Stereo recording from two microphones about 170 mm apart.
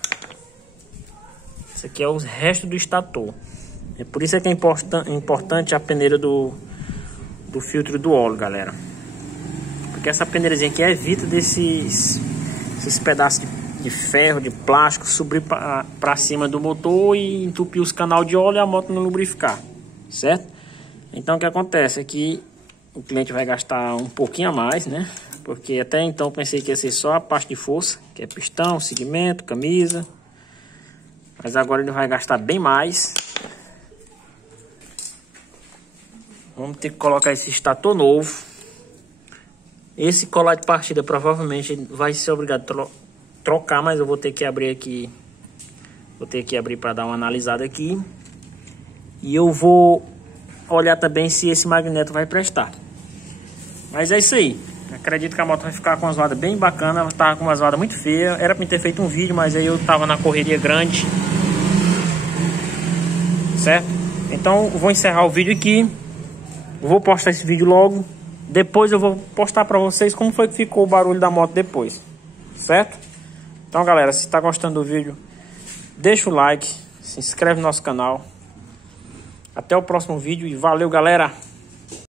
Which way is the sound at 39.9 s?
10° left (ahead or behind).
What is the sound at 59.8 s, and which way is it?
A man's voice, 5° left (ahead or behind).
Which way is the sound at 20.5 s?
30° left (ahead or behind).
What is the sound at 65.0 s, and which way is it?
A man's voice, 5° left (ahead or behind).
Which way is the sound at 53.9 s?
30° left (ahead or behind).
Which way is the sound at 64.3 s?
20° left (ahead or behind).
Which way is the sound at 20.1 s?
30° left (ahead or behind).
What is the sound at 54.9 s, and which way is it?
Speech, 5° left (ahead or behind).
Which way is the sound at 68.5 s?
10° left (ahead or behind).